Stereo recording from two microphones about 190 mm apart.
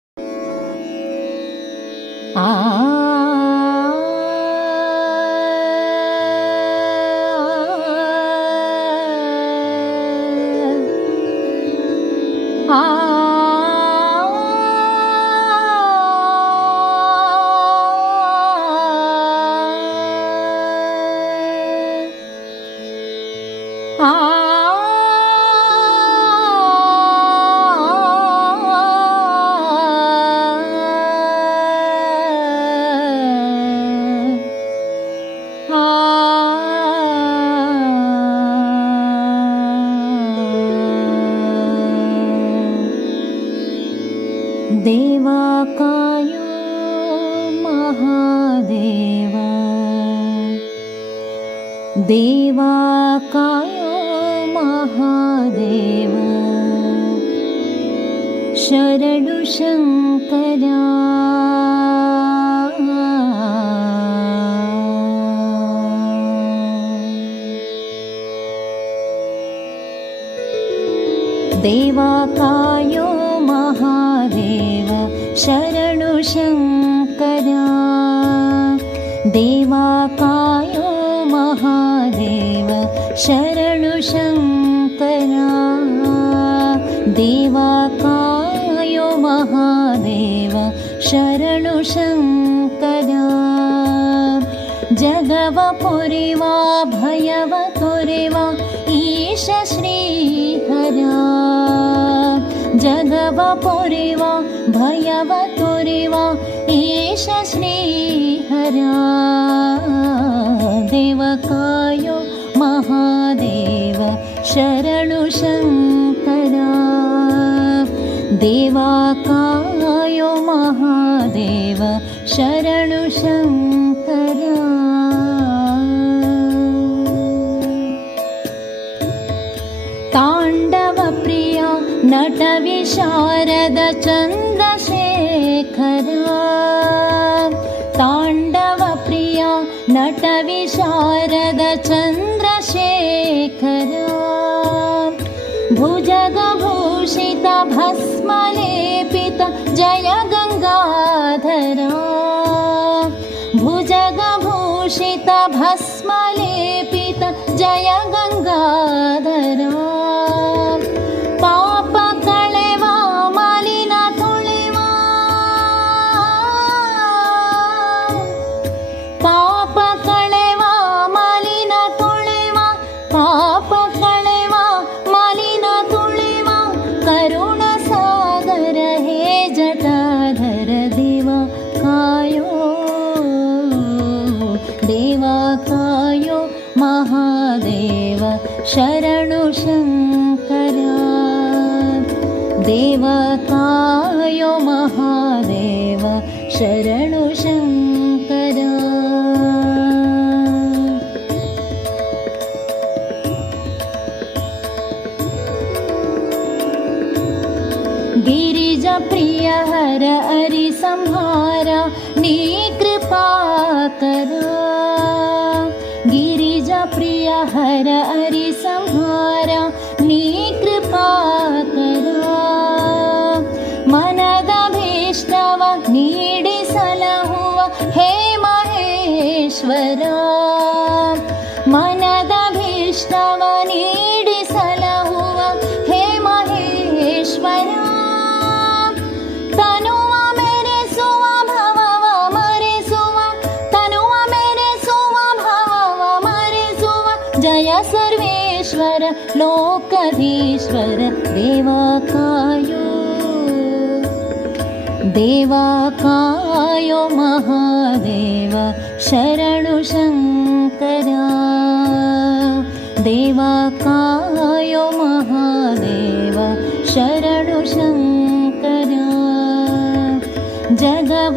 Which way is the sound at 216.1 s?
10° left (ahead or behind).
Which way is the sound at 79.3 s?
15° left (ahead or behind).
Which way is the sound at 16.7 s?
5° right (ahead or behind).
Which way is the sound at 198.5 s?
45° left (ahead or behind).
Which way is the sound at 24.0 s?
5° left (ahead or behind).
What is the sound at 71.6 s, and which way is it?
Music, 15° left (ahead or behind).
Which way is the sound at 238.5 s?
65° left (ahead or behind).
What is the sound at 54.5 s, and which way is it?
Music, centre (ahead or behind).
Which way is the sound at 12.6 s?
5° left (ahead or behind).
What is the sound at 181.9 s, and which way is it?
Music, 5° right (ahead or behind).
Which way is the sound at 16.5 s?
30° right (ahead or behind).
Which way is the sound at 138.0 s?
5° left (ahead or behind).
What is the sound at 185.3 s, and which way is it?
Music, centre (ahead or behind).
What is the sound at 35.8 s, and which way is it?
Music, 5° left (ahead or behind).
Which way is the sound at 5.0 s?
Centre (ahead or behind).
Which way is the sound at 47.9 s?
Centre (ahead or behind).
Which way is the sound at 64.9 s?
5° left (ahead or behind).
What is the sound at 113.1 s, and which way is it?
Music, 5° left (ahead or behind).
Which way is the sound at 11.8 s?
55° left (ahead or behind).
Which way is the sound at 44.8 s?
10° left (ahead or behind).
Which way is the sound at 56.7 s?
60° left (ahead or behind).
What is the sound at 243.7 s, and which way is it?
Music, 10° left (ahead or behind).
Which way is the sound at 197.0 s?
20° left (ahead or behind).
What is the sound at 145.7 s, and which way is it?
Music, 10° left (ahead or behind).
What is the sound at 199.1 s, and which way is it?
Music, 10° left (ahead or behind).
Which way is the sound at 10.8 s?
40° left (ahead or behind).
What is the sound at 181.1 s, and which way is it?
Music, 10° left (ahead or behind).